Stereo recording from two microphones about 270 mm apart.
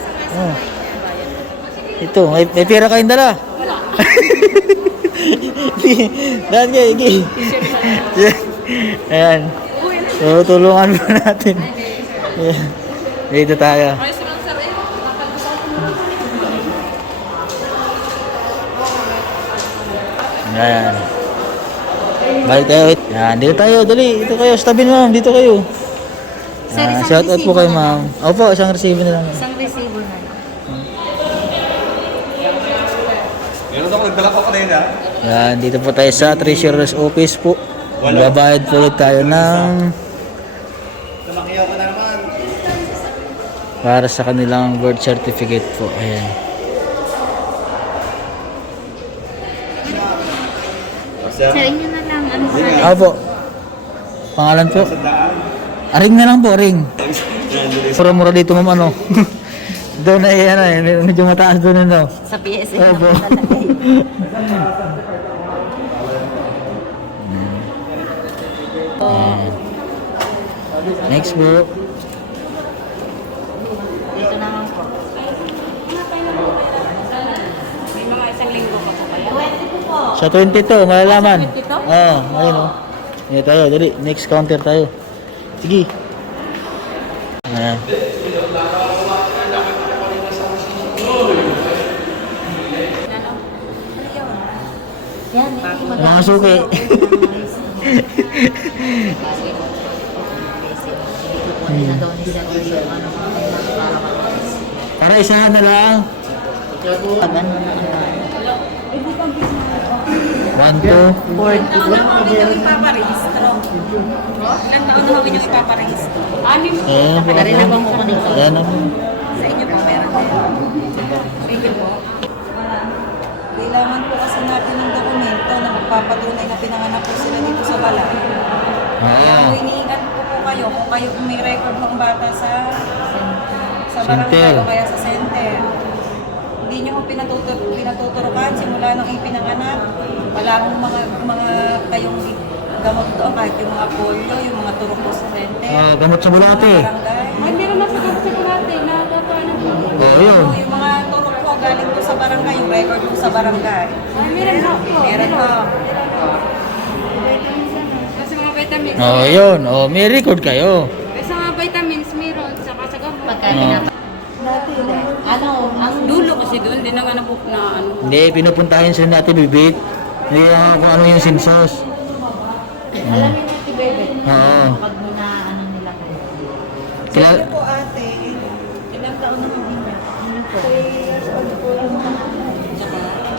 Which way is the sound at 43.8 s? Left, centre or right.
Centre.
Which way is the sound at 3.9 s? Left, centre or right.
Centre.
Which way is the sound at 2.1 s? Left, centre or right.
Centre.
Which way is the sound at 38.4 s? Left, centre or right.
Centre.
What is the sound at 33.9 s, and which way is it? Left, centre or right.
A man's voice, right.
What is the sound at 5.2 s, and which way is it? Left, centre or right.
Speech, centre.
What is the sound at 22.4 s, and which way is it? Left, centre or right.
Speech, centre.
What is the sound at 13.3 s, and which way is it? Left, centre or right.
Speech, centre.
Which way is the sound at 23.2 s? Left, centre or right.
Centre.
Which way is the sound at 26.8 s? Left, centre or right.
Centre.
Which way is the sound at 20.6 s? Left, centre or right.
Centre.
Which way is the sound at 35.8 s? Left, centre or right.
Centre.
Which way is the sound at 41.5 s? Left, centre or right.
Right.